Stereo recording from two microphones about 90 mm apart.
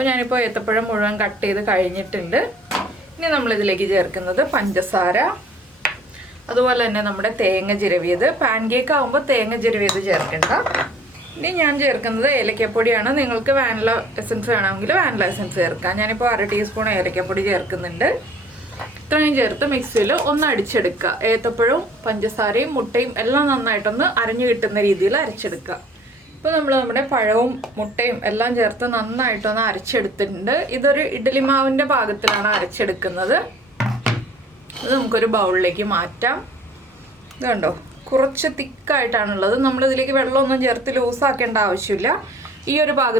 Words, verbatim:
അപ്പോൾ ഞാനിപ്പോൾ ഏത്തപ്പഴം മുഴുവൻ കട്ട് ചെയ്ത് കഴിഞ്ഞിട്ടുണ്ട്. ഇനി നമ്മളിതിലേക്ക് ചേർക്കുന്നത് പഞ്ചസാര, അതുപോലെ തന്നെ നമ്മുടെ തേങ്ങ ചിരവിയത്. പാൻ കേക്ക് ആകുമ്പോൾ തേങ്ങ ചിരവിയത് ചേർക്കണ്ട. ഇനി ഞാൻ ചേർക്കുന്നത് ഏലക്കപ്പൊടിയാണ്. നിങ്ങൾക്ക് വാനില എസൻസ് വേണമെങ്കിൽ വാനില എസൻസ് ചേർക്കാം. ഞാനിപ്പോൾ അര ടീസ്പൂൺ ഏലക്കപ്പൊടി ചേർക്കുന്നുണ്ട്. ഇത്രയും ചേർത്ത് മിക്സിയിൽ ഒന്ന് അടിച്ചെടുക്കുക. ഏത്തപ്പഴവും പഞ്ചസാരയും മുട്ടയും എല്ലാം നന്നായിട്ടൊന്ന് അരഞ്ഞു കിട്ടുന്ന രീതിയിൽ അരച്ചെടുക്കുക. ഇപ്പോൾ നമ്മൾ നമ്മുടെ പഴവും മുട്ടയും എല്ലാം ചേർത്ത് നന്നായിട്ടൊന്ന് അരച്ചെടുത്തിട്ടുണ്ട്. ഇതൊരു ഇഡ്ഡലി മാവിൻ്റെ പാകത്തിലാണ് അരച്ചെടുക്കുന്നത്. ഇത് നമുക്കൊരു ബൗളിലേക്ക് മാറ്റാം. ഇത് കണ്ടോ, കുറച്ച് തിക്കായിട്ടാണുള്ളത്. നമ്മളിതിലേക്ക് വെള്ളമൊന്നും ചേർത്ത് ലൂസാക്കേണ്ട ആവശ്യമില്ല. ഈ ഒരു പാകത്തിൽ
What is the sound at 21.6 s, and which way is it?
A woman's voice, 30° right (ahead or behind).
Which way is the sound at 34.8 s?
30° right (ahead or behind).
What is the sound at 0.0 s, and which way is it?
A woman's voice, 15° right (ahead or behind).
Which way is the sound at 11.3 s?
25° right (ahead or behind).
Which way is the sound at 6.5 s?
15° right (ahead or behind).